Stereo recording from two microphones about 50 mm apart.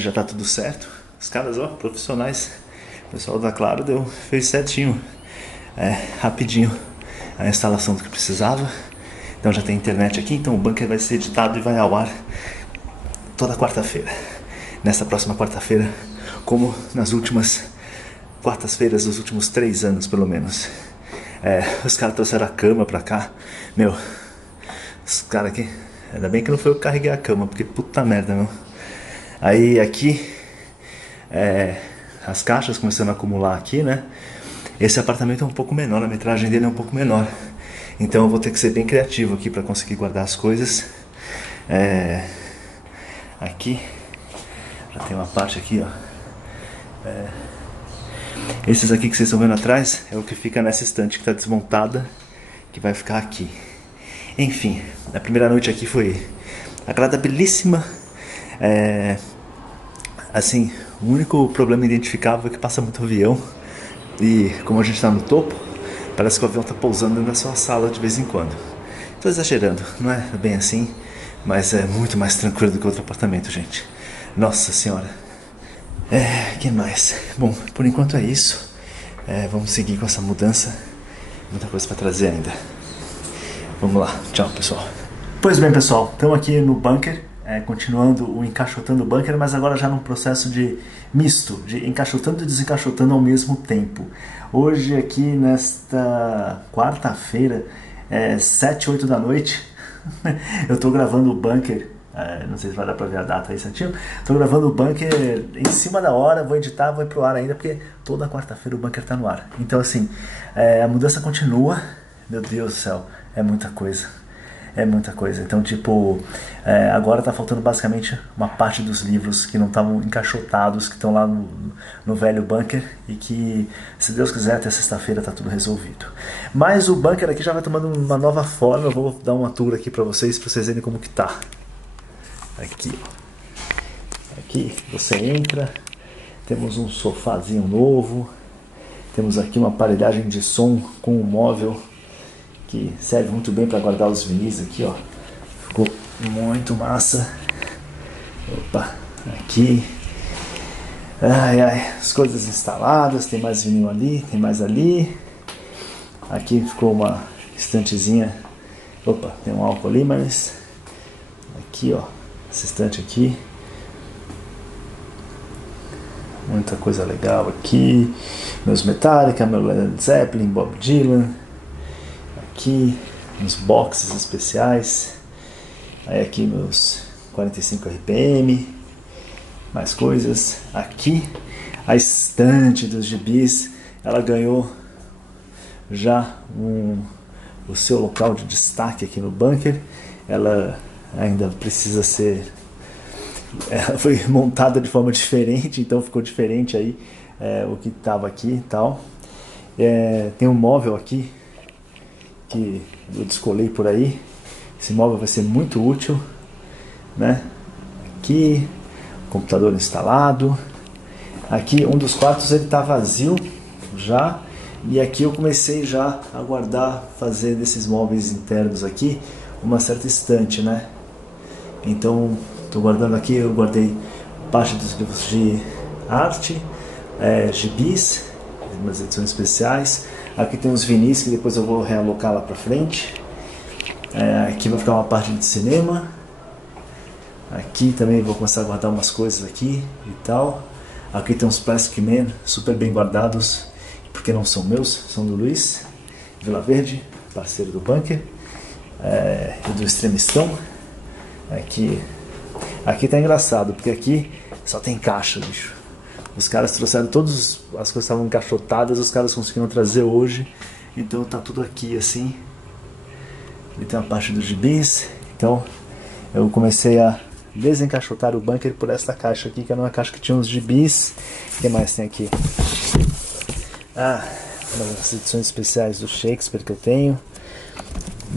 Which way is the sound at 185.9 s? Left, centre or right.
Left.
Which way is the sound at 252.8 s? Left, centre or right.
Left.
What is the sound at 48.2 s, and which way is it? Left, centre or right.
Speech, left.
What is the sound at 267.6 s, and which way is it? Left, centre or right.
Speech, left.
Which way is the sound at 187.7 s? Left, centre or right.
Left.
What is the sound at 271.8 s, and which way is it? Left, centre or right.
Speech, left.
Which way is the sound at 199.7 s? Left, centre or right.
Centre.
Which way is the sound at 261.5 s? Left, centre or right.
Centre.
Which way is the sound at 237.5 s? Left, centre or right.
Left.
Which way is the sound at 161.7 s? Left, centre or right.
Left.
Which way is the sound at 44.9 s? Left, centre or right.
Left.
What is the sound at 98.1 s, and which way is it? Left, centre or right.
Speech, centre.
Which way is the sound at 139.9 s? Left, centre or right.
Left.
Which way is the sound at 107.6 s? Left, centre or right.
Right.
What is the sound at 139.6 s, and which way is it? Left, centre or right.
Speech, left.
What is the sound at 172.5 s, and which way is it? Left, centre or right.
Speech, centre.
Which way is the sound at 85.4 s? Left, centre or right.
Right.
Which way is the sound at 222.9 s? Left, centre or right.
Left.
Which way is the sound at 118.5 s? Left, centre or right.
Right.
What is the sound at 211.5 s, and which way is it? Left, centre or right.
Speech, left.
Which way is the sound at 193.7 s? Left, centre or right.
Left.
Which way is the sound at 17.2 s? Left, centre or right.
Centre.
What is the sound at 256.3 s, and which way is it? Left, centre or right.
Speech, left.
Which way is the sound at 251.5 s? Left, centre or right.
Left.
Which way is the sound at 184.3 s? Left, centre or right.
Left.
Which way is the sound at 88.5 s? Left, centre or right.
Right.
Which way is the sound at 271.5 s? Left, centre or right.
Centre.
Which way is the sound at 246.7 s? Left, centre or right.
Left.